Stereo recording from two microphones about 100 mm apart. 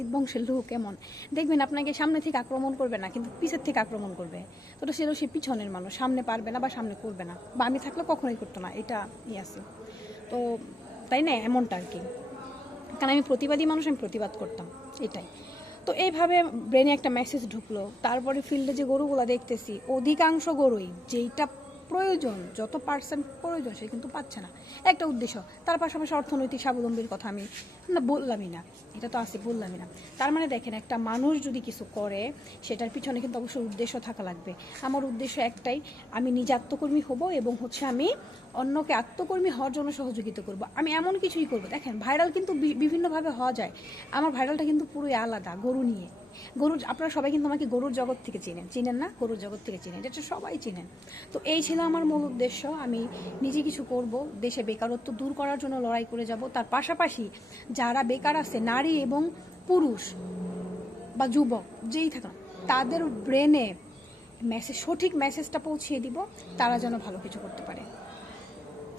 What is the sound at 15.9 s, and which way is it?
A woman's voice, 35° left (ahead or behind).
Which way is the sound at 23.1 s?
30° left (ahead or behind).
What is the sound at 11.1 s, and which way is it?
A woman's voice, 30° left (ahead or behind).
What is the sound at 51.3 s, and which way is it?
A woman's voice, 25° left (ahead or behind).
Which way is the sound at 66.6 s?
35° left (ahead or behind).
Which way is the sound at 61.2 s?
30° left (ahead or behind).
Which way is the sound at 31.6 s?
30° left (ahead or behind).